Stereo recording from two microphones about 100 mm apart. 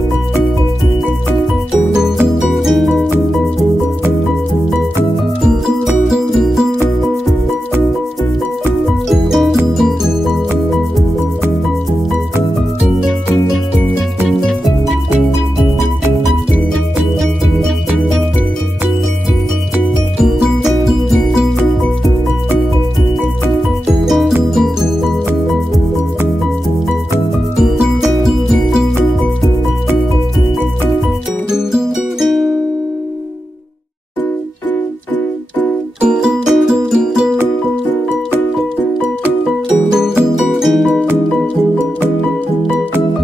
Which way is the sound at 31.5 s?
5° right (ahead or behind).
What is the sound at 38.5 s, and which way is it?
Music, centre (ahead or behind).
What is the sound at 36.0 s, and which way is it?
Music, 5° right (ahead or behind).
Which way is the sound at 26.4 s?
5° right (ahead or behind).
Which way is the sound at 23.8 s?
5° right (ahead or behind).